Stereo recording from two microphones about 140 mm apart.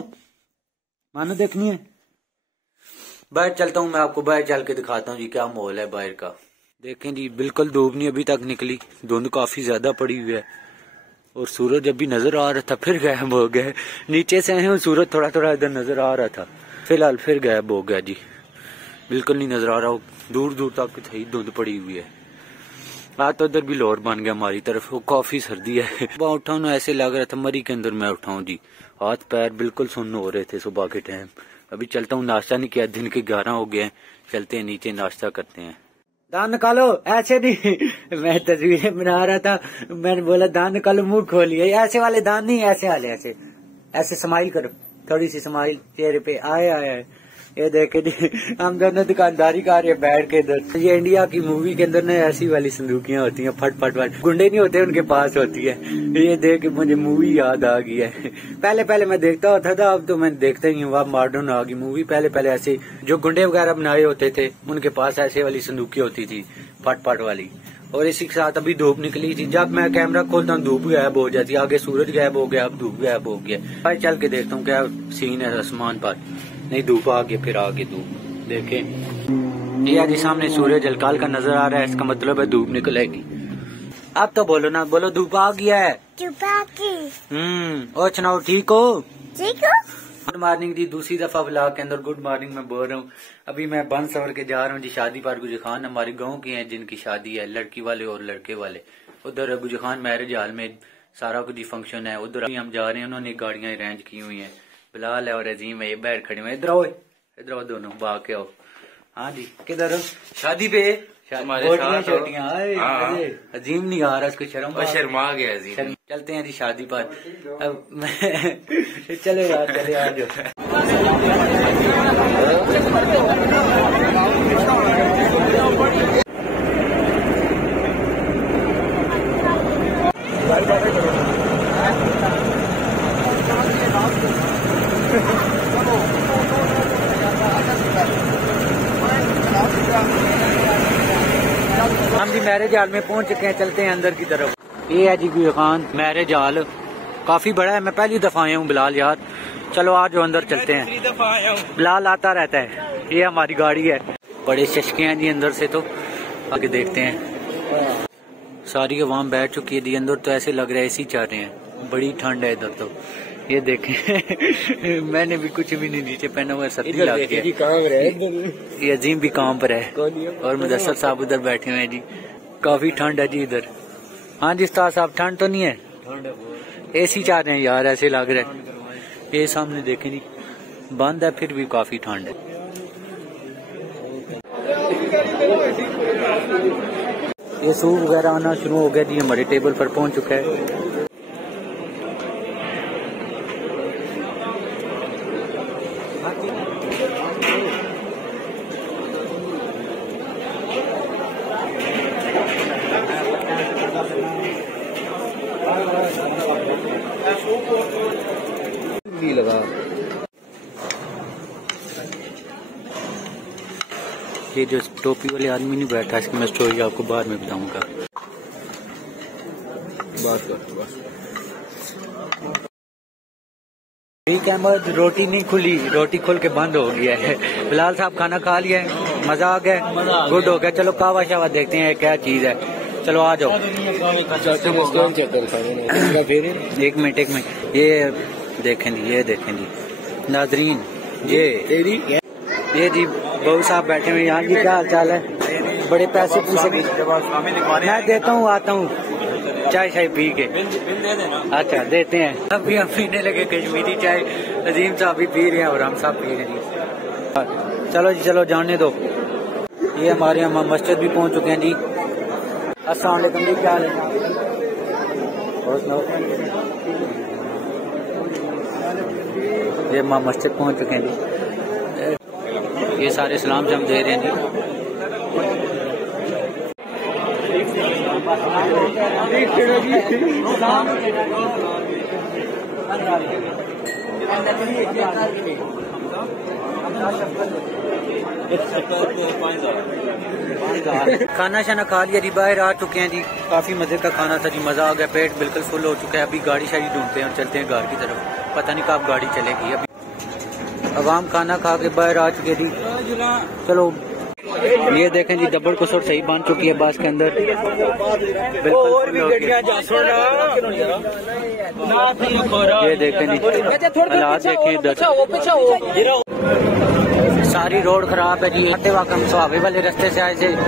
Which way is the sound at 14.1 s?
Centre (ahead or behind).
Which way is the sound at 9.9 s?
20° right (ahead or behind).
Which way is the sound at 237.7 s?
25° left (ahead or behind).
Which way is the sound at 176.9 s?
15° left (ahead or behind).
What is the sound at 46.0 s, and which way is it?
Speech, 20° left (ahead or behind).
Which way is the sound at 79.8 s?
5° left (ahead or behind).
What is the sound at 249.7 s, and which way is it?
A man's voice, centre (ahead or behind).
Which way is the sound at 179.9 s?
30° right (ahead or behind).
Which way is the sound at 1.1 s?
30° right (ahead or behind).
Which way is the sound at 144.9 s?
Centre (ahead or behind).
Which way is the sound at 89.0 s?
10° left (ahead or behind).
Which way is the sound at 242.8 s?
Centre (ahead or behind).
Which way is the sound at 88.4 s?
35° left (ahead or behind).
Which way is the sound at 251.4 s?
Centre (ahead or behind).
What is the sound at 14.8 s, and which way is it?
A man's voice, 15° left (ahead or behind).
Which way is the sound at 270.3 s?
20° left (ahead or behind).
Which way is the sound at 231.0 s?
15° right (ahead or behind).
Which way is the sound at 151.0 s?
55° left (ahead or behind).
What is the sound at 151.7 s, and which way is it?
Speech, 15° left (ahead or behind).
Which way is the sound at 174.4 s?
25° left (ahead or behind).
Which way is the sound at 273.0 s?
Centre (ahead or behind).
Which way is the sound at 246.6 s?
20° left (ahead or behind).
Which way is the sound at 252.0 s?
10° left (ahead or behind).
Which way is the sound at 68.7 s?
5° right (ahead or behind).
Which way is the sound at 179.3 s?
15° right (ahead or behind).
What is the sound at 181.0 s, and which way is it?
A man's voice, 15° right (ahead or behind).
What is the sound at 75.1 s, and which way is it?
Speech, 20° left (ahead or behind).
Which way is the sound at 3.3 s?
5° right (ahead or behind).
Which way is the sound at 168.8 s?
10° left (ahead or behind).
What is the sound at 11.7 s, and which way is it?
Speech, 5° right (ahead or behind).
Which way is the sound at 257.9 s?
10° right (ahead or behind).